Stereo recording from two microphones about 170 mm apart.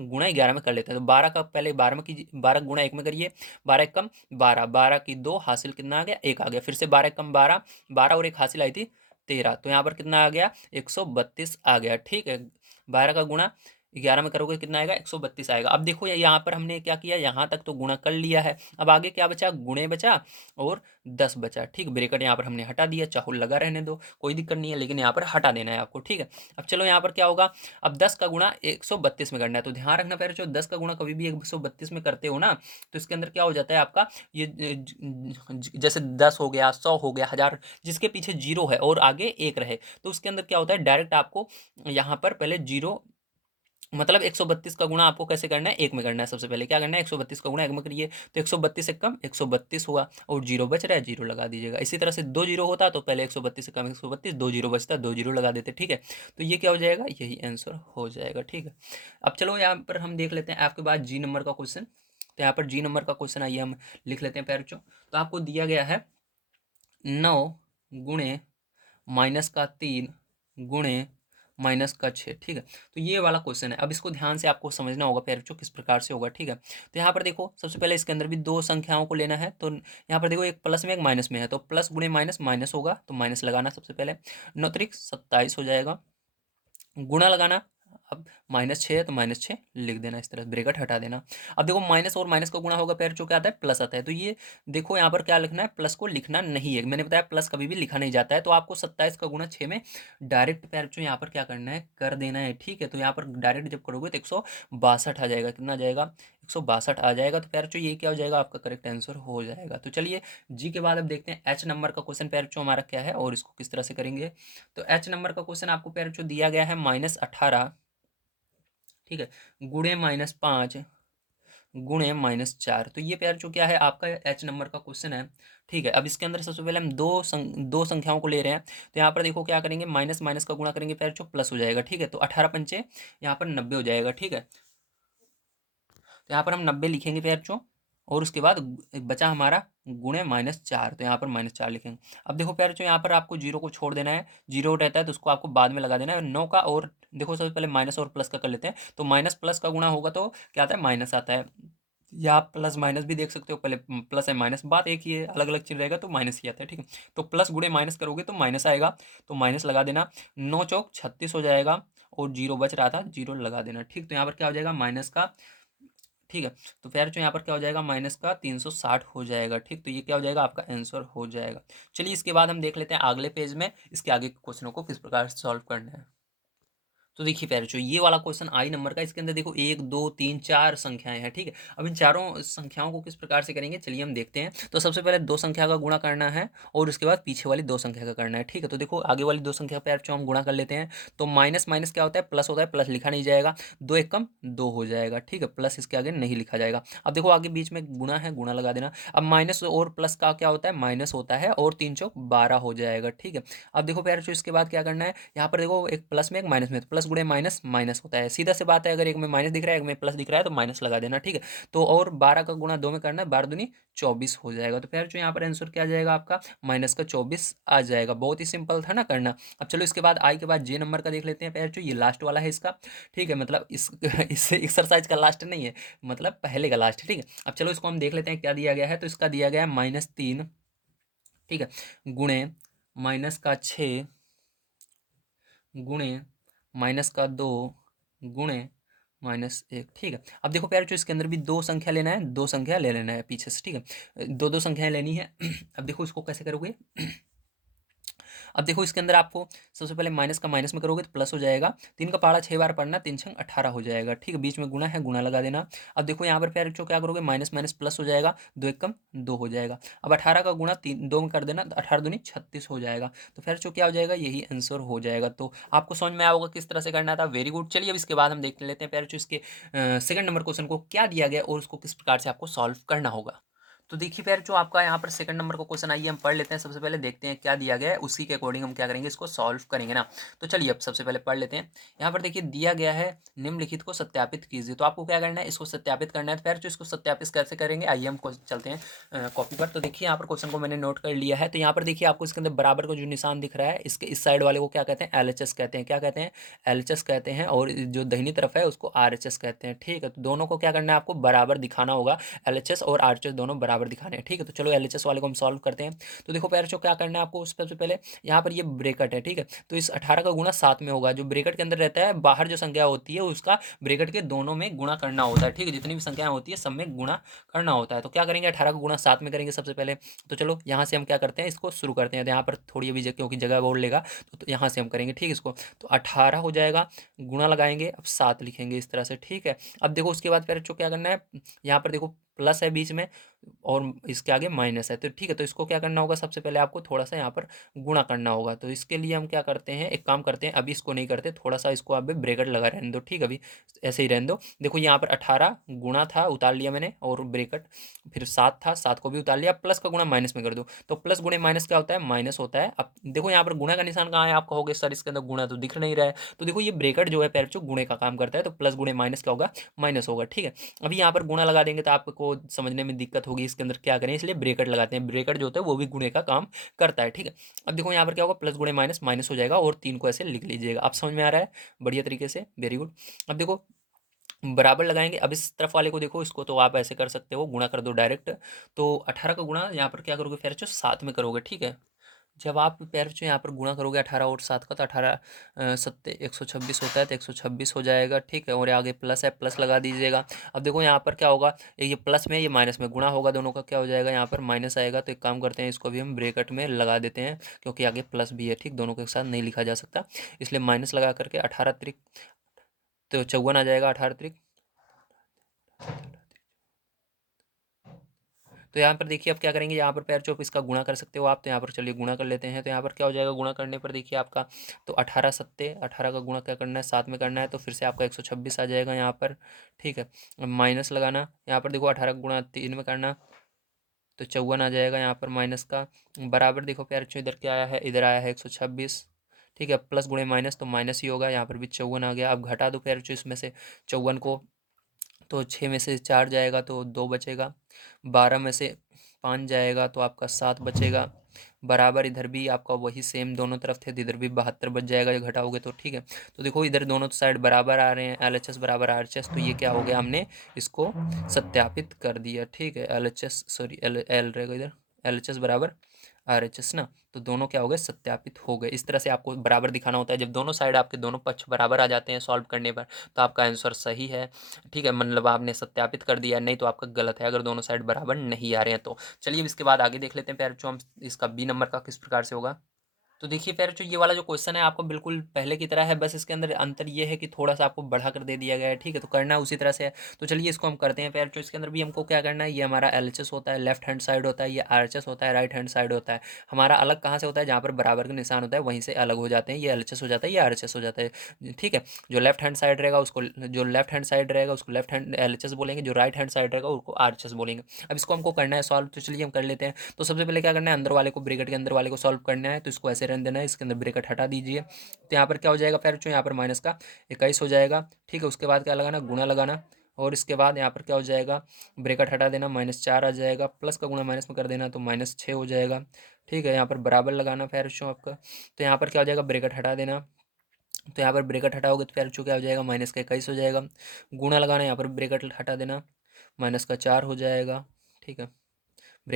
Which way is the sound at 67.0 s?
60° right (ahead or behind).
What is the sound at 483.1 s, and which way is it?
Speech, 65° right (ahead or behind).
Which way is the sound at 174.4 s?
20° right (ahead or behind).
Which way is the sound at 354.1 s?
35° right (ahead or behind).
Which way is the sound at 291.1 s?
40° right (ahead or behind).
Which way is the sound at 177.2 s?
30° right (ahead or behind).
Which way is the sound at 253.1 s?
60° right (ahead or behind).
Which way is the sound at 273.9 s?
15° right (ahead or behind).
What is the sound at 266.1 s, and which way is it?
Speech, 35° right (ahead or behind).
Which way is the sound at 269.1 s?
50° right (ahead or behind).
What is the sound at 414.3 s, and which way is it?
Speech, 55° right (ahead or behind).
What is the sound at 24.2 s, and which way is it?
Speech, 35° right (ahead or behind).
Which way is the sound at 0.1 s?
50° right (ahead or behind).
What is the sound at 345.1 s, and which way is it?
Speech, 50° right (ahead or behind).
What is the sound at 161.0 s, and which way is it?
Speech, 45° right (ahead or behind).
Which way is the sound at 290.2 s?
20° right (ahead or behind).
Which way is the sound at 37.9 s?
45° right (ahead or behind).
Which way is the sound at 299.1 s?
60° right (ahead or behind).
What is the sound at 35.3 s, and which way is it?
Speech, 25° right (ahead or behind).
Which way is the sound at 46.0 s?
50° right (ahead or behind).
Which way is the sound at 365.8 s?
45° right (ahead or behind).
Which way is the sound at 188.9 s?
40° right (ahead or behind).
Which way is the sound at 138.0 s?
50° right (ahead or behind).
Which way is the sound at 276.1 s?
20° right (ahead or behind).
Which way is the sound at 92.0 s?
55° right (ahead or behind).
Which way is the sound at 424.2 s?
60° right (ahead or behind).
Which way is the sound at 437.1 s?
60° right (ahead or behind).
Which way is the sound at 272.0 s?
35° right (ahead or behind).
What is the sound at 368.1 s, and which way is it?
Speech, 50° right (ahead or behind).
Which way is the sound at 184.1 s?
60° right (ahead or behind).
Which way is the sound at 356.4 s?
50° right (ahead or behind).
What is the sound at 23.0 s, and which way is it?
Speech, 50° right (ahead or behind).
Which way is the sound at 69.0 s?
55° right (ahead or behind).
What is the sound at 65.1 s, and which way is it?
Speech, 40° right (ahead or behind).